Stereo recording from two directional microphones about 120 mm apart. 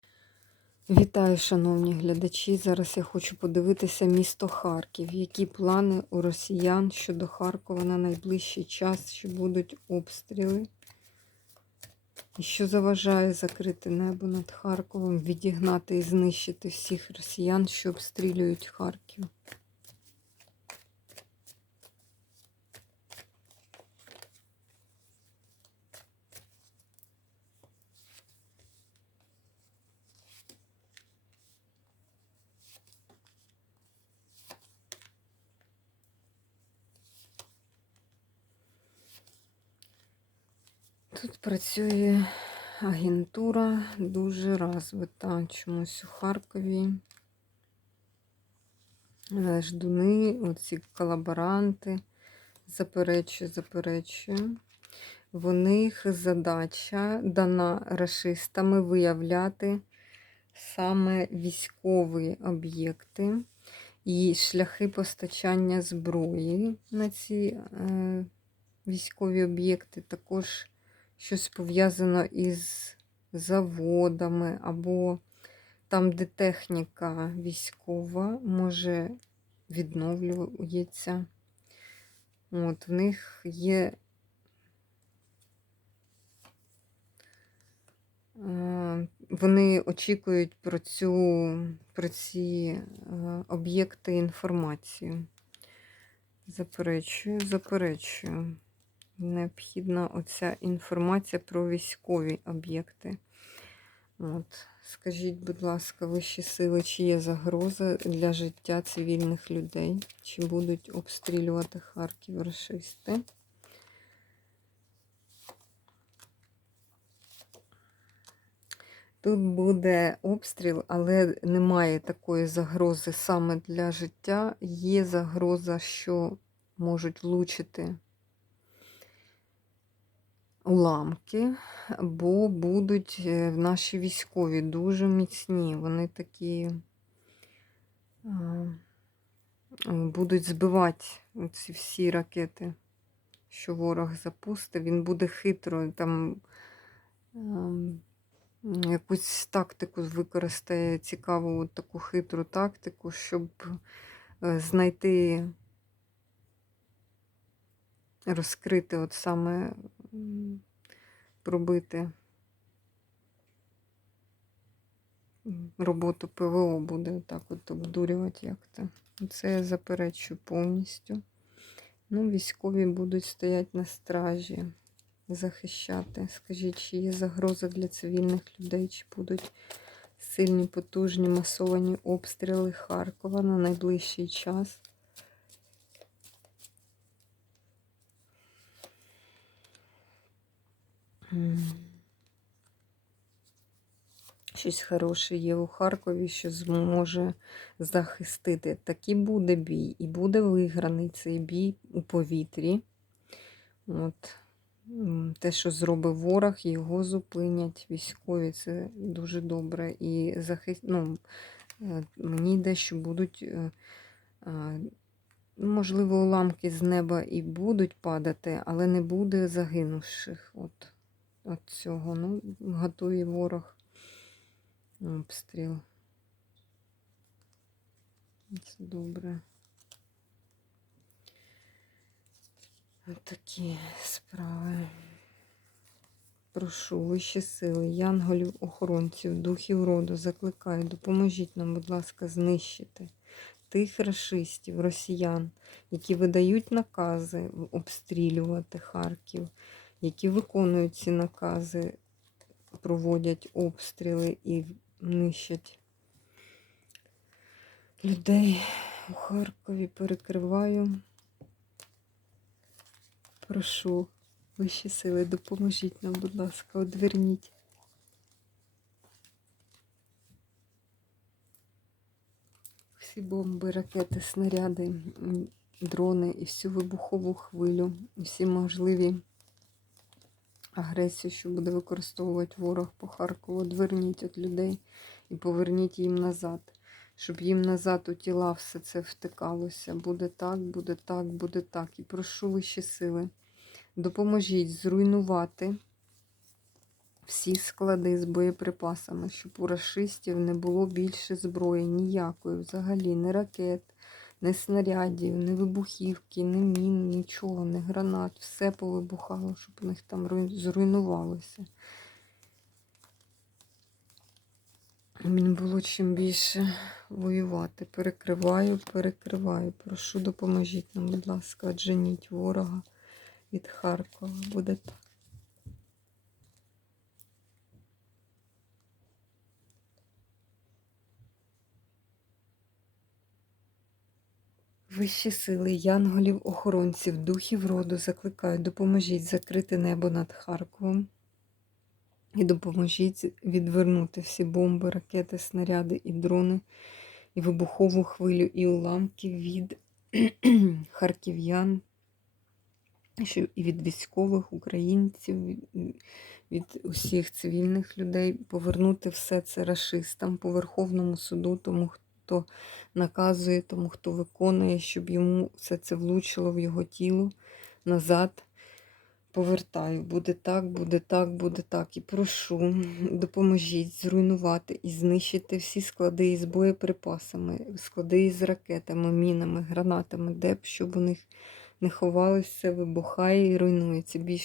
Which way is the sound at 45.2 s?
40° left (ahead or behind).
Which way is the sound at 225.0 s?
40° left (ahead or behind).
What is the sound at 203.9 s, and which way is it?
Speech, 40° left (ahead or behind).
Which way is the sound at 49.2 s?
40° left (ahead or behind).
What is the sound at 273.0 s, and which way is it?
Speech, 35° left (ahead or behind).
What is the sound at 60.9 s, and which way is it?
Speech, 30° left (ahead or behind).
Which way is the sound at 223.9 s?
55° left (ahead or behind).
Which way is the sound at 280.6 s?
40° left (ahead or behind).